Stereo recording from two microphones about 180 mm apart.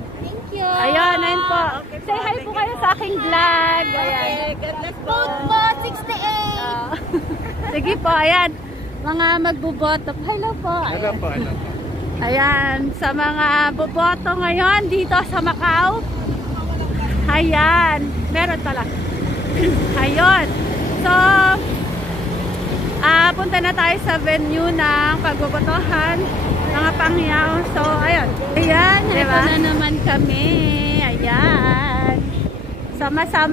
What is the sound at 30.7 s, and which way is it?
Vehicle, 20° right (ahead or behind).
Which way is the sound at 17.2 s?
Centre (ahead or behind).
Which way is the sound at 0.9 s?
Centre (ahead or behind).